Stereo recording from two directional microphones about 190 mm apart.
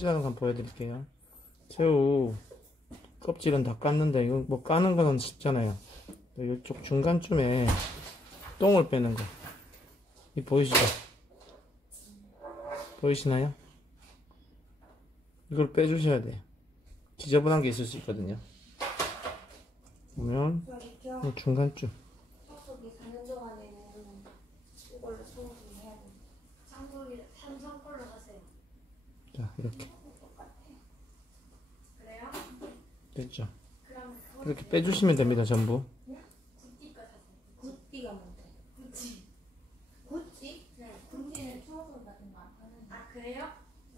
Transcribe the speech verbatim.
영상 보여드릴게요. 새우 껍질은 다 깠는데 이거 뭐 까는 거는 쉽잖아요. 이쪽 중간쯤에 똥을 빼는 거, 이 보이시죠? 보이시나요? 이걸 빼주셔야 돼요. 지저분한 게 있을 수 있거든요. 보면 이 중간쯤. 청소기 사는 동안에는 이걸로 청소기 해야 돼요. 청소기 삼성 걸로 하세요. 자, 이렇게. 그래요? 됐죠? 이렇게 빼주시면 됩니다, 전부. 구찌 거 사세요. 구찌가 뭔데? 구찌. 구찌? 네. 구찌는 청소기 같은 거 안 하는. 아, 그래요?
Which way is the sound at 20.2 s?
25° left (ahead or behind).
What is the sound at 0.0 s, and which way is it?
Speech, 25° left (ahead or behind).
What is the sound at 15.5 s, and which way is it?
Speech, 30° left (ahead or behind).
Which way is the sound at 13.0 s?
30° left (ahead or behind).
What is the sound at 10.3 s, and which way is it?
Speech, 30° left (ahead or behind).